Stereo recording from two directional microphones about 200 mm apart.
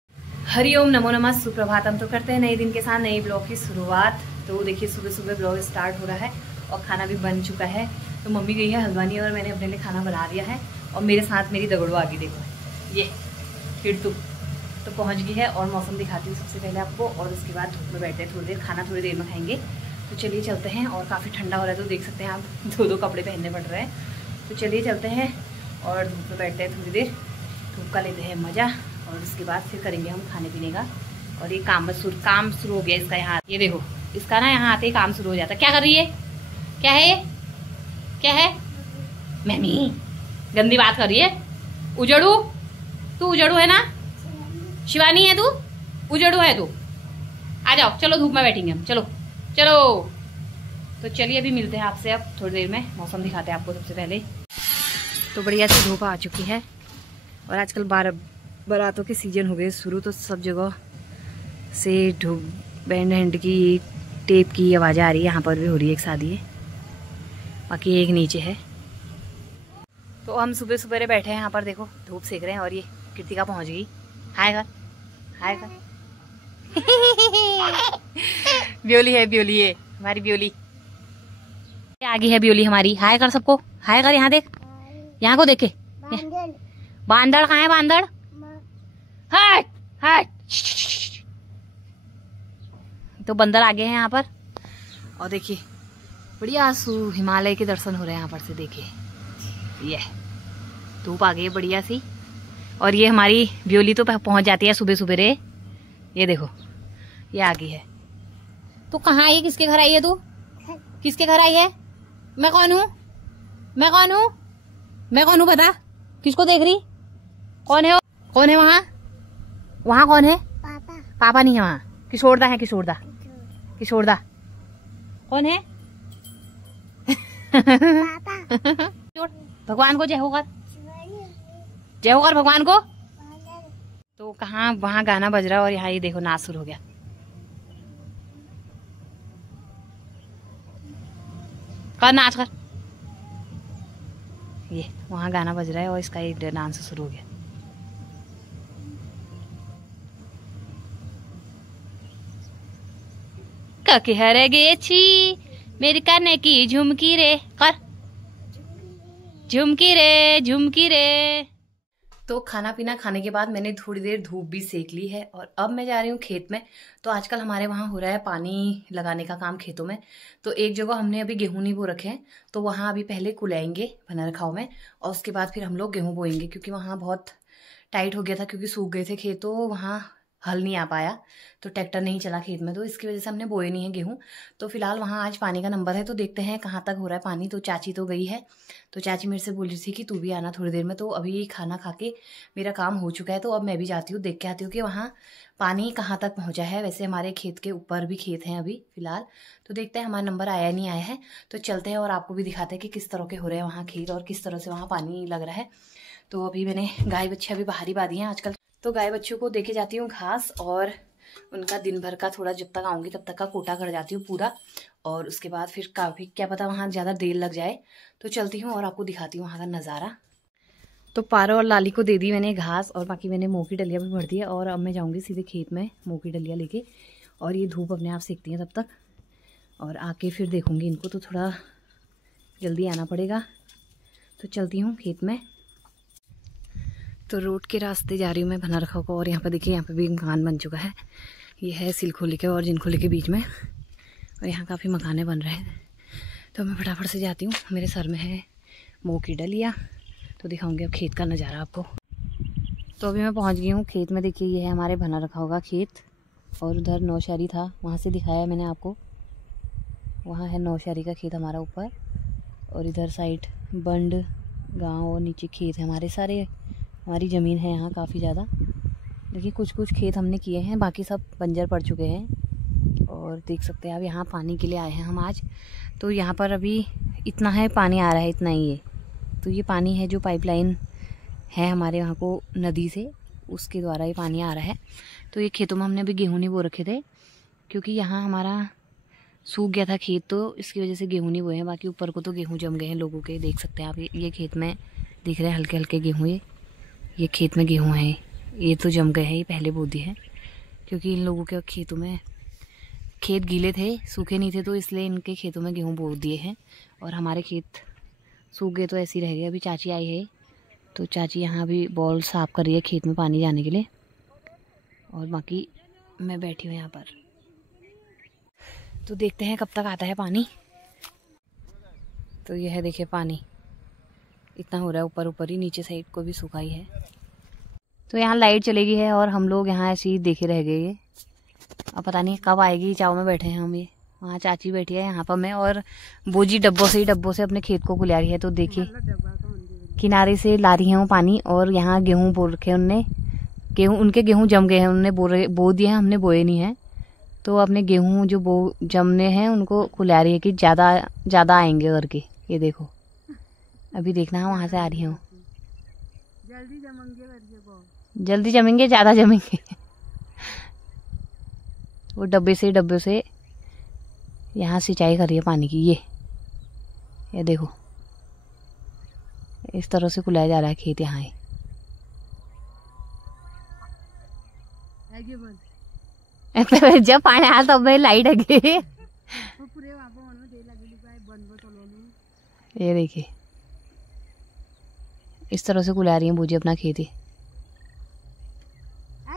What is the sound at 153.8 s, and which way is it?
Speech, centre (ahead or behind).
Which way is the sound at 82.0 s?
5° left (ahead or behind).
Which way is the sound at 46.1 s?
Centre (ahead or behind).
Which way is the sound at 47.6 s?
Centre (ahead or behind).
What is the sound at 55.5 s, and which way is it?
Speech, centre (ahead or behind).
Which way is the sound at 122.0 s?
15° left (ahead or behind).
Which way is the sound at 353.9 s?
5° left (ahead or behind).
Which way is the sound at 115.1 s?
45° right (ahead or behind).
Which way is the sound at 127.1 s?
15° left (ahead or behind).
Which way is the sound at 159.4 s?
Centre (ahead or behind).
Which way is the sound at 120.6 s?
Centre (ahead or behind).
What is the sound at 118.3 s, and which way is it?
Speech, 40° right (ahead or behind).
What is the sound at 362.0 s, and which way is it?
A woman's voice, centre (ahead or behind).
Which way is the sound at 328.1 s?
5° left (ahead or behind).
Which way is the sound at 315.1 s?
25° right (ahead or behind).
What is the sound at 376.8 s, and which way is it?
A woman's voice, 10° right (ahead or behind).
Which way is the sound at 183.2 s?
Centre (ahead or behind).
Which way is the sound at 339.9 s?
10° left (ahead or behind).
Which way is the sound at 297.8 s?
5° right (ahead or behind).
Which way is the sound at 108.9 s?
30° right (ahead or behind).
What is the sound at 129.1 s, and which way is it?
A woman's voice, 15° right (ahead or behind).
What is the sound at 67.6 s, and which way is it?
Speech, centre (ahead or behind).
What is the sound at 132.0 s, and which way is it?
A woman's voice, 15° right (ahead or behind).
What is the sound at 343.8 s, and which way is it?
A woman's voice, centre (ahead or behind).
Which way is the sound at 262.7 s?
30° left (ahead or behind).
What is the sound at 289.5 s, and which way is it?
A woman's voice, centre (ahead or behind).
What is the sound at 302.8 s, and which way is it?
Speech, 5° right (ahead or behind).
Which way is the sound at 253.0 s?
Centre (ahead or behind).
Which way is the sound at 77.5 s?
Centre (ahead or behind).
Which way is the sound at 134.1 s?
5° right (ahead or behind).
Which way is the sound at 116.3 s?
25° right (ahead or behind).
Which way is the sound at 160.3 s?
Centre (ahead or behind).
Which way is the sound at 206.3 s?
Centre (ahead or behind).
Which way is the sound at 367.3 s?
5° left (ahead or behind).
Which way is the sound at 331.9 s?
20° right (ahead or behind).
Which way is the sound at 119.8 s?
10° right (ahead or behind).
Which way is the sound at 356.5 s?
15° right (ahead or behind).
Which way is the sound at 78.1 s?
15° left (ahead or behind).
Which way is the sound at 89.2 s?
Centre (ahead or behind).